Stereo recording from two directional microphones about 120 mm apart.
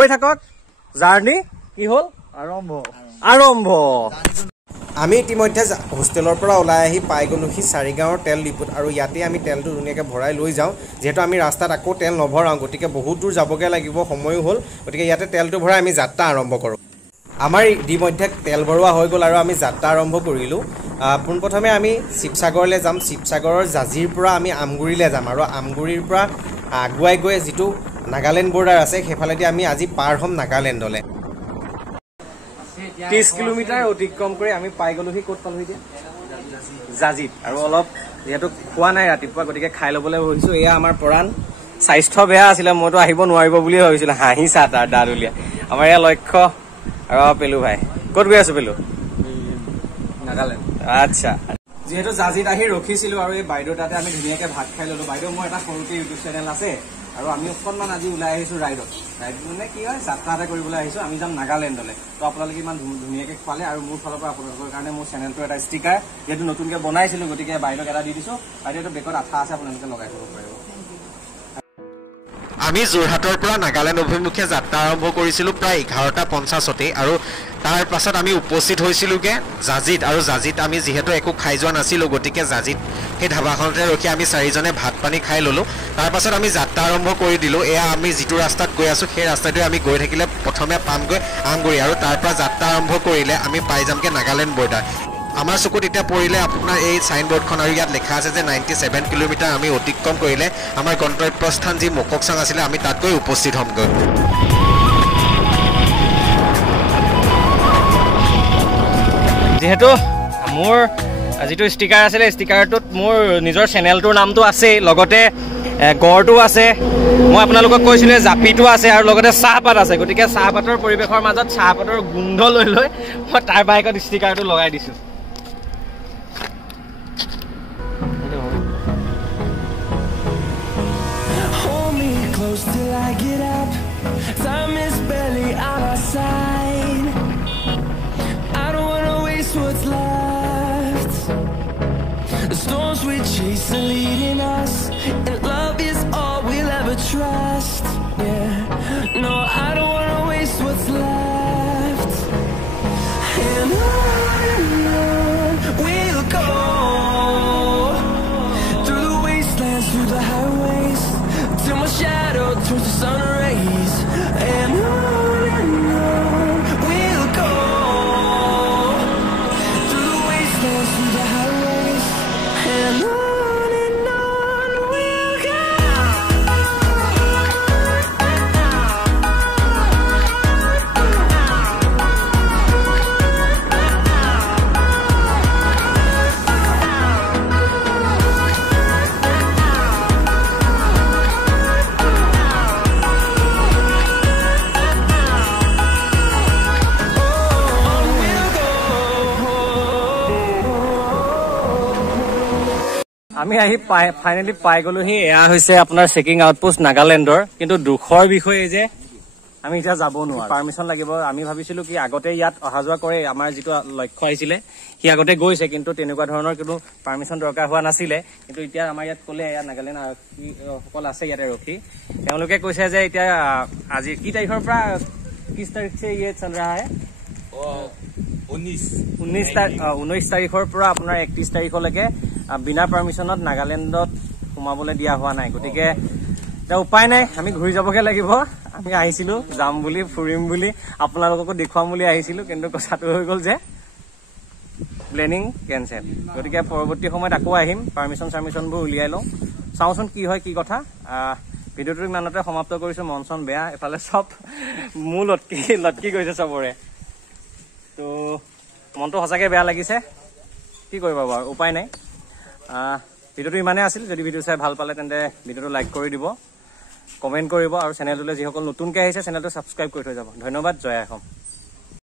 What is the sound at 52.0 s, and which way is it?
Speech, 25° right (ahead or behind).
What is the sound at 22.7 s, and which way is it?
Speech, centre (ahead or behind).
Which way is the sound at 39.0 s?
10° left (ahead or behind).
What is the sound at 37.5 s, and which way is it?
Speech, 20° left (ahead or behind).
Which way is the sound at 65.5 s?
20° right (ahead or behind).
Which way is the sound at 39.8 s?
5° right (ahead or behind).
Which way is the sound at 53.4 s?
15° right (ahead or behind).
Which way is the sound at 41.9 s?
Centre (ahead or behind).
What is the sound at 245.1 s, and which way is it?
A man's voice, 20° left (ahead or behind).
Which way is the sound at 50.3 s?
15° left (ahead or behind).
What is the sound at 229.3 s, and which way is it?
A man's voice, 15° left (ahead or behind).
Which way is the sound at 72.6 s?
Centre (ahead or behind).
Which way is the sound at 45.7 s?
Centre (ahead or behind).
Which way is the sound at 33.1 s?
5° left (ahead or behind).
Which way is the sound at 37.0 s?
10° left (ahead or behind).